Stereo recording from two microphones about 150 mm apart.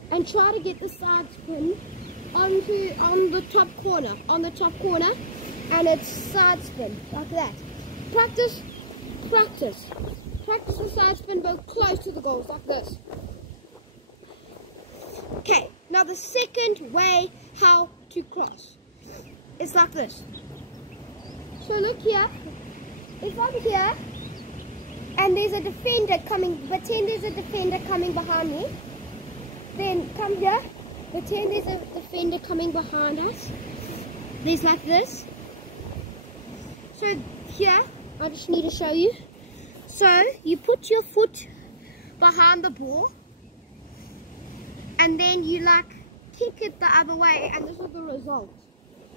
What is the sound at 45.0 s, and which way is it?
A woman's voice, 70° left (ahead or behind).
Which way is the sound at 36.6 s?
50° left (ahead or behind).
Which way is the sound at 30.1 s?
15° left (ahead or behind).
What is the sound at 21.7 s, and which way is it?
A child's voice, 35° left (ahead or behind).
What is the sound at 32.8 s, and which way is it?
Speech, 40° left (ahead or behind).